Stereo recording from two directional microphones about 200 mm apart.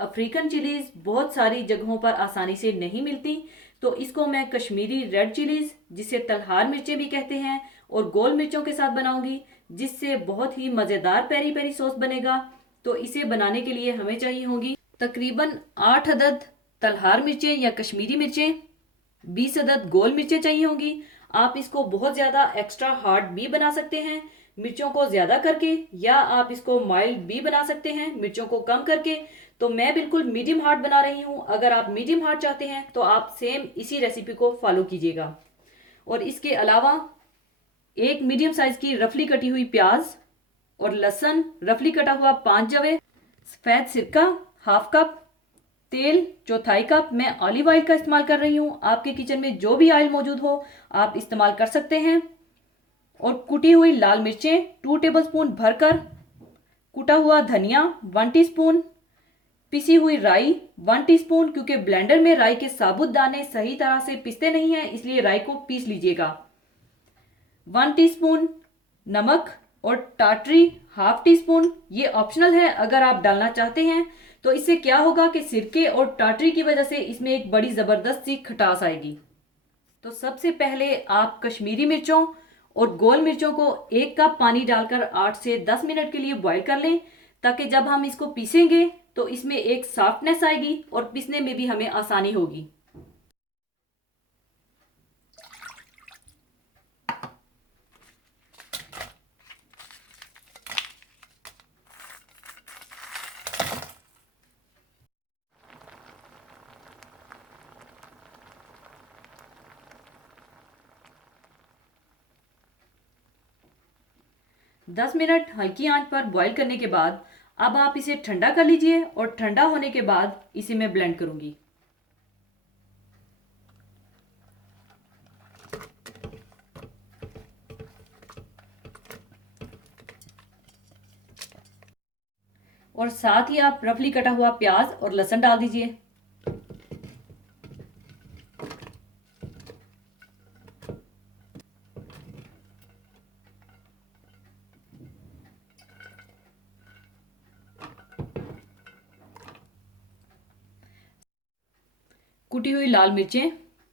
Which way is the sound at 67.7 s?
55° left (ahead or behind).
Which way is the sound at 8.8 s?
55° left (ahead or behind).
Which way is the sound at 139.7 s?
10° right (ahead or behind).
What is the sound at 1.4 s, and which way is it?
A woman's voice, 55° left (ahead or behind).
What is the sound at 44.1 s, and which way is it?
A woman's voice, 55° left (ahead or behind).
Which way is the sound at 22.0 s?
40° left (ahead or behind).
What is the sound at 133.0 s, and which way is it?
A woman's voice, 45° left (ahead or behind).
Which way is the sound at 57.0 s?
50° left (ahead or behind).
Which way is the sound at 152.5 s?
50° left (ahead or behind).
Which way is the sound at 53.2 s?
50° left (ahead or behind).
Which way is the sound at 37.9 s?
50° left (ahead or behind).